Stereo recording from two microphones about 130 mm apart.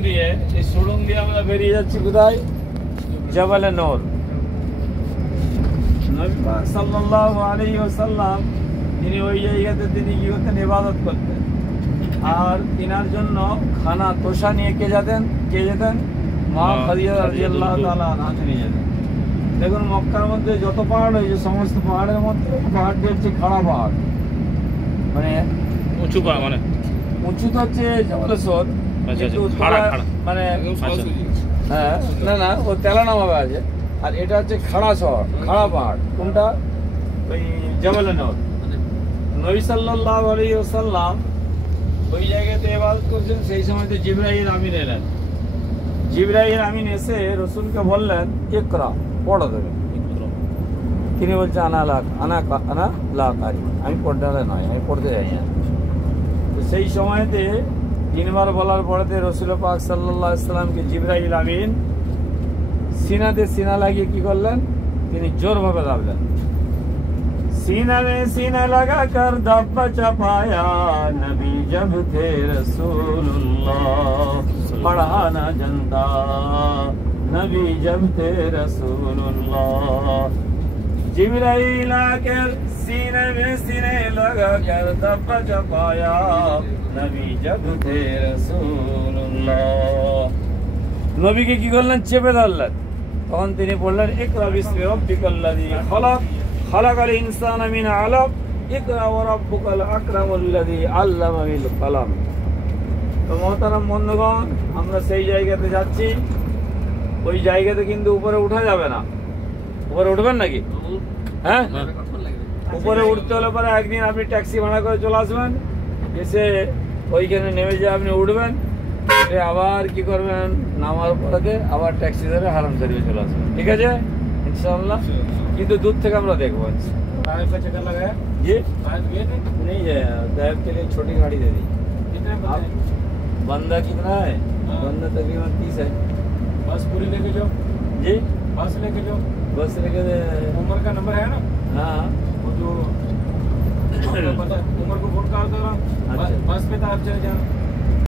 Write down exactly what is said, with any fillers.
এই সুড়ুং দিয়ে আমরা বেরিয়ে যাচ্ছি কোথায়? জবালে নূর। নবী পাক সাল্লাল্লাহু আলাইহি ওয়াসাল্লাম তিনি ওই জায়গাতে তিনি কি করতেন? ইবাদত করতেন। আর তিনার জন্য খানা তোষা নিয়ে কে যেতেন? কে যেতেন? মা খাদিজা রাদিয়াল্লাহু তাআলা আনহা নিয়ে যেতেন। দেখুন মক্কার মধ্যে যত পাহাড় হয়েছে সমস্ত পাহাড়ের মধ্যে পাহাড়টি হচ্ছে খাড়া পাহাড়, মানে উঁচু পাহাড়, মানে উঁচু তো হচ্ছে জবলেশ্বর, মানে হ্যাঁ না না ও তেলানামাবে আছে। আর এটা হচ্ছে খাড়া শহর, খাড়া পাহাড়। কোনটা? ওই জবালে নূর। নবী সাল্লাল্লাহু আলাইহি ওয়াসাল্লাম ওই জায়গাতে ইবাদত করছেন। সেই সময়তে জিবরাইল আমিন এলেন। জিবরাইল আমিন এসে রসুলকে বললেন ইকরা, পড়ো দেবে। তিনি বলছে আনা লাখ আনা আনা লাখ আরি, আমি পড়তে নয়, আমি পড়তে যাই না। তো সেই সময়তে তিনবার বলার পরেতে রসুল পাক সাল্লাল্লাহু আলাইহি ওয়াসাল্লামকে জিবরাইল আমিন সিনাতে সিনা লাগিয়ে কি করলেন? তিনি জোরভাবে দাবলেন। सीना में सीना लगा कर दब्बा चपाया, नबी जब थे रसूलुल्लाह पढ़ाना जनता, नबी जब थे रसूलुल्लाह। जिब्राइल आकर सीने में सीने लगा कर दब्बा चपाया, नबी जब थे रसूलुल्लाह। नबी के की করলেন? চেপে ধরলেন। তখন তিনি বললেন ইকরা বিসমি রাব্বিকাল্লাযী খালাক খালাকাল ইনসানা মিন আলাক ইকরা ওয়া রাব্বুকাল আকরামুল্লাযী আল্লামা বিল কলম। তো মহতারাম বন্ধুগণ, আমরা সেই জায়গাতে যাচ্ছি। ওই জায়গাতে কিন্তু উপরে উঠা যাবে না। উপরে উঠবেন নাকি? হ্যাঁ, উপরে উঠতে হলে পরে একদিন আপনি ট্যাক্সি ভাড়া করে চলে আসবেন, এসে ওইখানে নেমে যে আপনি উঠবেন, আবার কি করবেন? নামার পরে আবার ট্যাক্সি ধরে হারাম শরীফে চলে আসবেন। ঠিক আছে ইনশাআল্লাহ। কিন্তু দূর থেকে আমরা দেখবো। साहेब का चक्कर लगाया जी? साहेब गए थे? नहीं गया। साहेब के लिए छोटी गाड़ी दे दी। कितने बंदा कितना है? बंदा तकरीबन तीस है। बस पूरी लेके जाओ जी? बस लेके जाओ। बस लेके उमर का नंबर है ना? हाँ, वो जो पता उमर को फोन कर दो, बस पे तो आप चले जाना।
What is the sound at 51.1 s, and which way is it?
Speech, 20° right (ahead or behind).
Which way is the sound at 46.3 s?
30° right (ahead or behind).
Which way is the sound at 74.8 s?
20° right (ahead or behind).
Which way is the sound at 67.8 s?
30° right (ahead or behind).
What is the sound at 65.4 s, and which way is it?
Speech, 15° right (ahead or behind).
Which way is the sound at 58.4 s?
25° right (ahead or behind).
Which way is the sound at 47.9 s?
20° right (ahead or behind).